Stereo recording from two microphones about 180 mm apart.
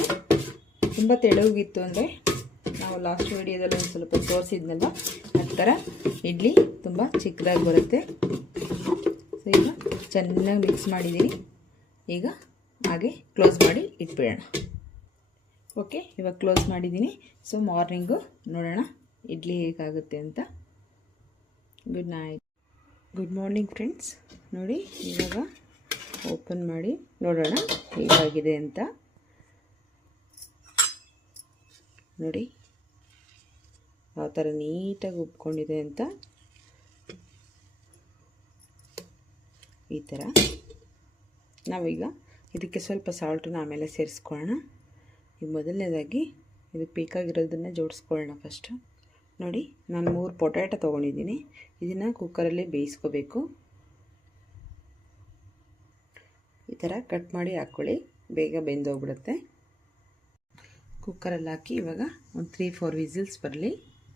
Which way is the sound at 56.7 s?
10° right (ahead or behind).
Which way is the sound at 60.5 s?
Centre (ahead or behind).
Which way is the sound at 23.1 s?
5° left (ahead or behind).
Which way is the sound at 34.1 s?
Centre (ahead or behind).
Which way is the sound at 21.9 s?
50° left (ahead or behind).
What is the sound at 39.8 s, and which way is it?
Speech, centre (ahead or behind).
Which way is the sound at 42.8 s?
Centre (ahead or behind).